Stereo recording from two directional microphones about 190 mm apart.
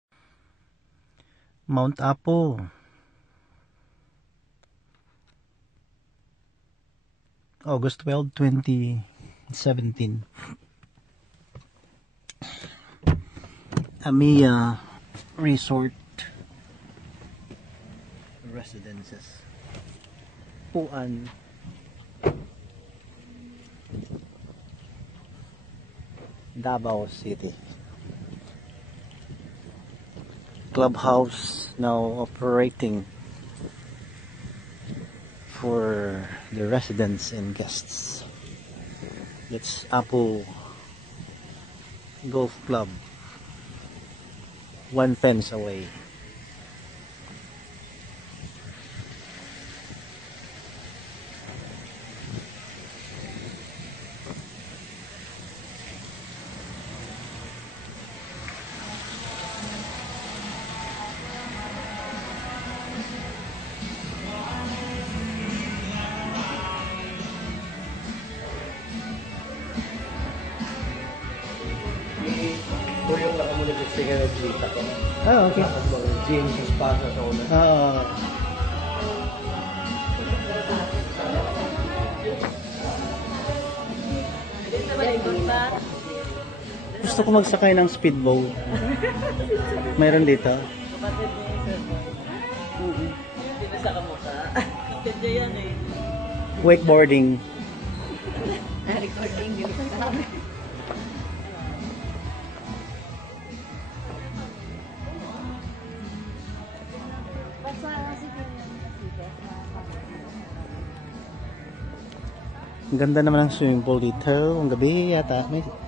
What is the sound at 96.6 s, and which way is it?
Speech, 50° left (ahead or behind).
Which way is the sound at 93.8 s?
Centre (ahead or behind).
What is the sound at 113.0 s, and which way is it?
A man's voice, 15° left (ahead or behind).